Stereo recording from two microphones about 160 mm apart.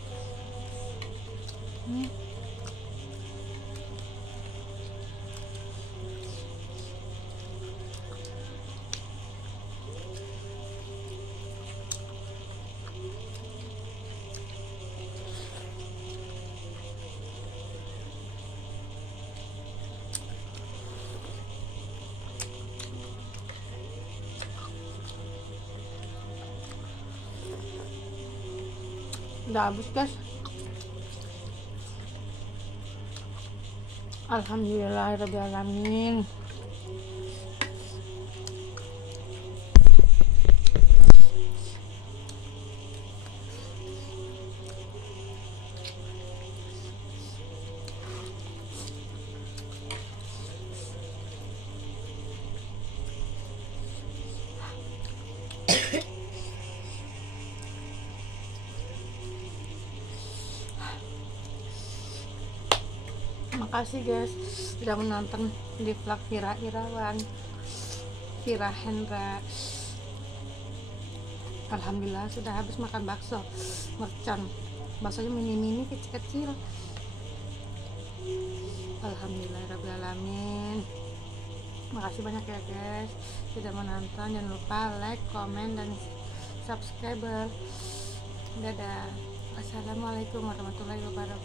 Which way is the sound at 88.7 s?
10° left (ahead or behind).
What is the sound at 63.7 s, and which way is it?
Speech, 5° left (ahead or behind).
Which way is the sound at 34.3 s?
10° left (ahead or behind).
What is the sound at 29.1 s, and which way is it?
Music, 10° left (ahead or behind).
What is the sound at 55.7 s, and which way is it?
Cough, 55° right (ahead or behind).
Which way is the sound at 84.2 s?
5° left (ahead or behind).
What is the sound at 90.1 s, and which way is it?
A woman's voice, 5° left (ahead or behind).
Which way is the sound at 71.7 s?
5° left (ahead or behind).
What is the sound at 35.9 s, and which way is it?
Speech, 30° left (ahead or behind).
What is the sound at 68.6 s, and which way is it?
A woman's voice, 5° left (ahead or behind).